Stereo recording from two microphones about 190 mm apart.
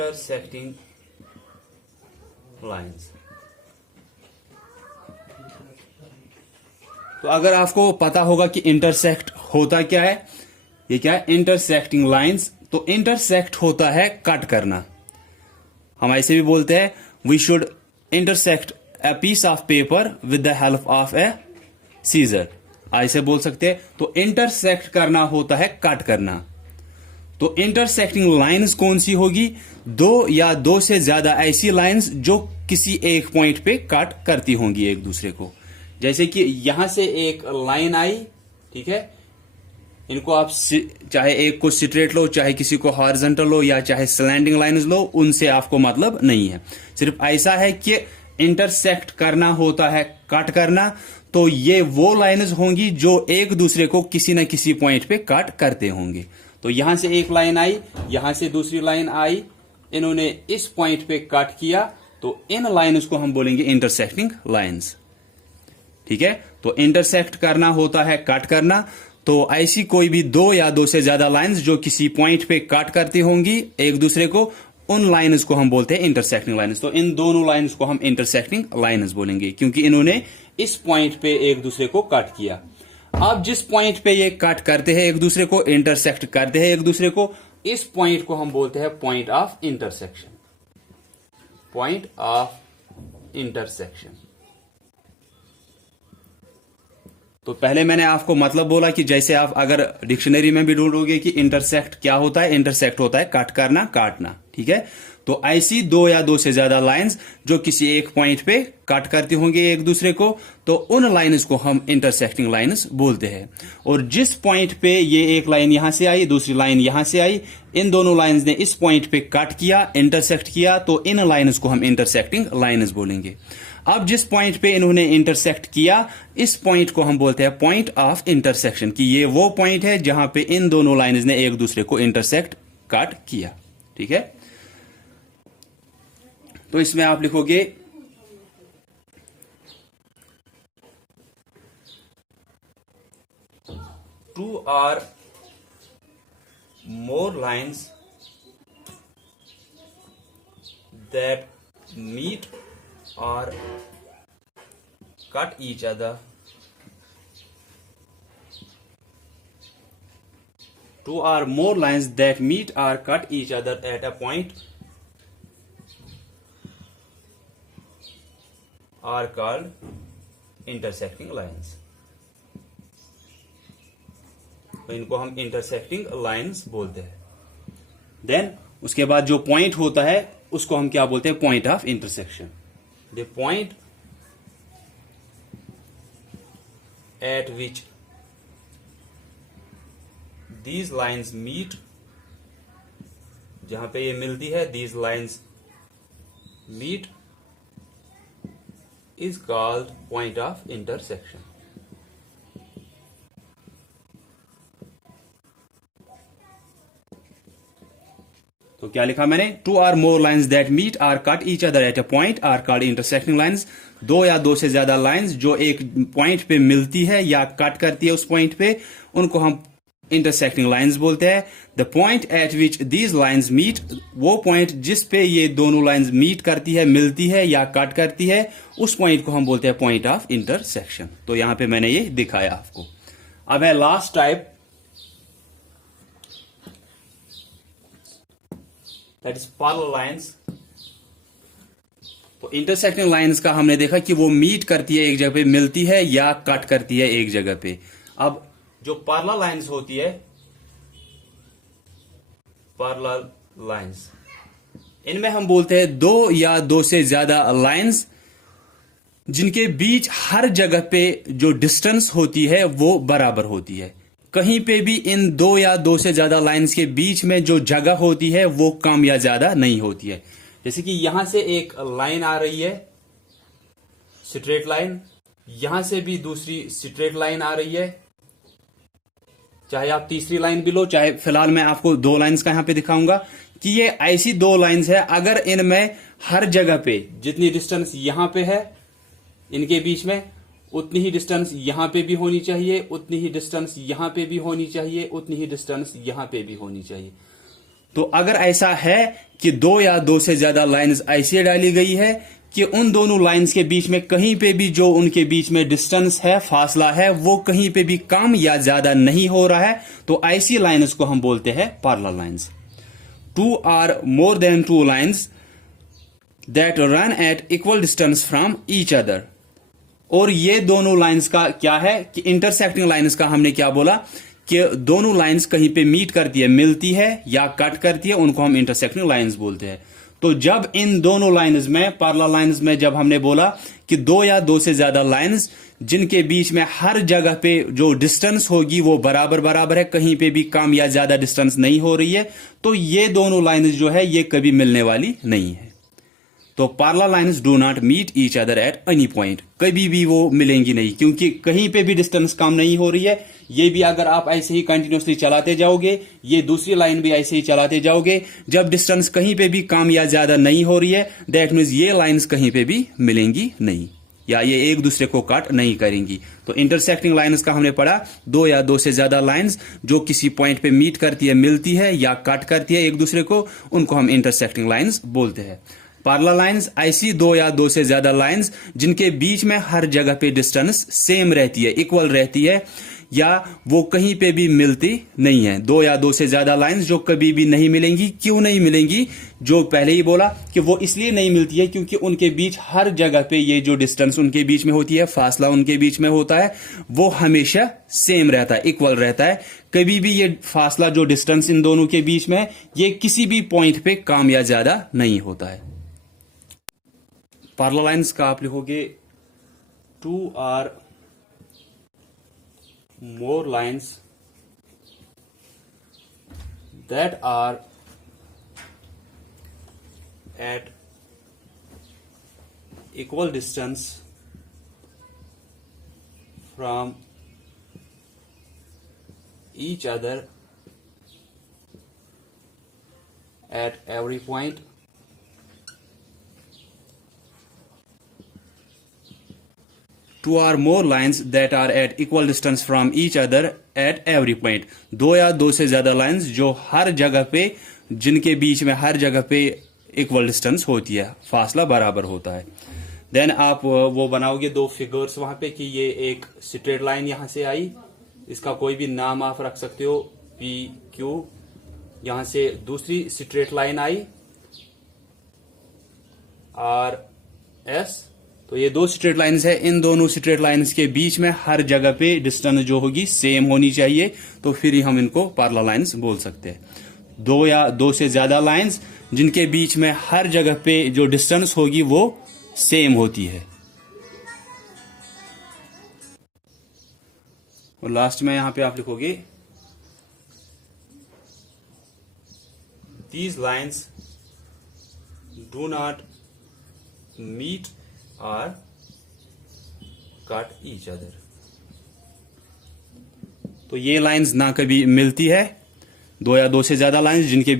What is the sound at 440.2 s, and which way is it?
Speech, 50° left (ahead or behind).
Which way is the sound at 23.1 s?
50° left (ahead or behind).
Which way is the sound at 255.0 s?
45° left (ahead or behind).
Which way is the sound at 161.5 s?
45° left (ahead or behind).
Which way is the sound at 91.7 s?
20° left (ahead or behind).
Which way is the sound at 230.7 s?
50° left (ahead or behind).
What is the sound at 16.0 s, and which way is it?
Speech, 50° left (ahead or behind).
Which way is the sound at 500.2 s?
30° left (ahead or behind).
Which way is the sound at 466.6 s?
10° left (ahead or behind).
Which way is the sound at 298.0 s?
45° left (ahead or behind).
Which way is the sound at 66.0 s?
50° left (ahead or behind).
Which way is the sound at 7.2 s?
45° left (ahead or behind).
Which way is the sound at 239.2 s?
35° left (ahead or behind).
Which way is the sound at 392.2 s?
40° left (ahead or behind).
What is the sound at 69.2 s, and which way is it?
Speech, 50° left (ahead or behind).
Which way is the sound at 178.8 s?
50° left (ahead or behind).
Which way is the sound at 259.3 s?
50° left (ahead or behind).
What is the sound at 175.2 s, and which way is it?
Speech, 35° left (ahead or behind).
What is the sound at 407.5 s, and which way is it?
Speech, 50° left (ahead or behind).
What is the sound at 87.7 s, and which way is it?
Speech, 30° left (ahead or behind).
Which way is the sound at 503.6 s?
40° left (ahead or behind).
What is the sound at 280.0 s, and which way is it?
A man's voice, 25° left (ahead or behind).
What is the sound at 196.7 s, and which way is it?
Speech, 30° left (ahead or behind).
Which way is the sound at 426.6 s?
35° left (ahead or behind).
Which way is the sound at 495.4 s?
35° left (ahead or behind).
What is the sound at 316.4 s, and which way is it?
A man's voice, 45° left (ahead or behind).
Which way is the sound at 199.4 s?
25° left (ahead or behind).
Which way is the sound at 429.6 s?
30° left (ahead or behind).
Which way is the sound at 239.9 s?
25° left (ahead or behind).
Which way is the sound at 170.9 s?
20° left (ahead or behind).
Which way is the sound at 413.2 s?
35° left (ahead or behind).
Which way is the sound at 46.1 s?
50° left (ahead or behind).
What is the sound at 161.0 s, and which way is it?
Speech, 45° left (ahead or behind).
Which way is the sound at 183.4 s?
30° left (ahead or behind).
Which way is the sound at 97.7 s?
45° left (ahead or behind).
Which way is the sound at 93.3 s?
20° left (ahead or behind).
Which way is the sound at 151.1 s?
40° left (ahead or behind).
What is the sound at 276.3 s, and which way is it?
Speech, 25° left (ahead or behind).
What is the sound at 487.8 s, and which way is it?
Speech, 50° left (ahead or behind).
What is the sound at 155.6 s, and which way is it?
Speech, 20° left (ahead or behind).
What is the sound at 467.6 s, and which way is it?
A man's voice, 25° left (ahead or behind).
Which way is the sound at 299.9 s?
45° left (ahead or behind).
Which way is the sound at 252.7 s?
40° left (ahead or behind).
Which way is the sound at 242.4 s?
50° left (ahead or behind).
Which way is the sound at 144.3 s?
40° left (ahead or behind).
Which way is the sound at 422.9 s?
35° left (ahead or behind).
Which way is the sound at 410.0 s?
35° left (ahead or behind).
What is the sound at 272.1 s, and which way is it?
Speech, 10° left (ahead or behind).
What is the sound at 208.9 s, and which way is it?
Speech, 45° left (ahead or behind).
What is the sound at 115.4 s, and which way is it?
A man's voice, 35° left (ahead or behind).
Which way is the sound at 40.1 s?
30° left (ahead or behind).